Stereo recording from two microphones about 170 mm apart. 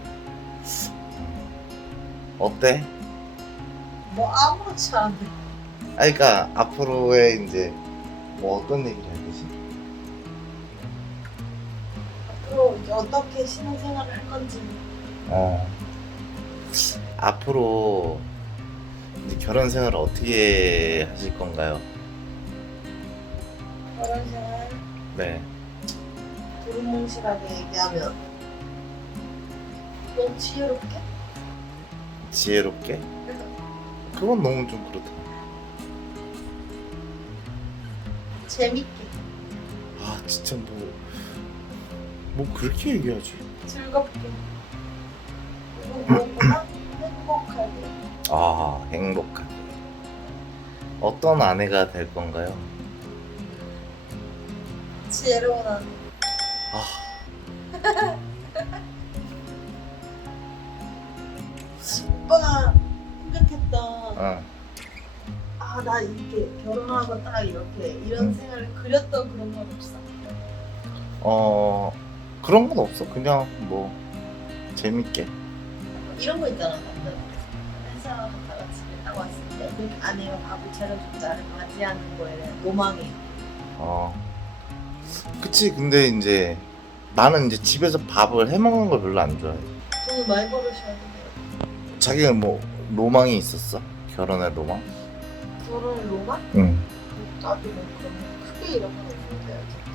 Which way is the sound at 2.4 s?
15° right (ahead or behind).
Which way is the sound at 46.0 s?
15° right (ahead or behind).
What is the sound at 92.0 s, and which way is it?
Speech, 10° right (ahead or behind).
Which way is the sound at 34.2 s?
10° right (ahead or behind).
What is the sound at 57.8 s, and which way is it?
Music, 20° left (ahead or behind).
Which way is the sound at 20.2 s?
10° right (ahead or behind).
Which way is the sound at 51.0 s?
10° right (ahead or behind).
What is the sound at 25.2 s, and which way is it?
Speech, 10° right (ahead or behind).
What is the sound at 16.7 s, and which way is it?
Speech, 10° right (ahead or behind).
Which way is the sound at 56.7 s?
10° right (ahead or behind).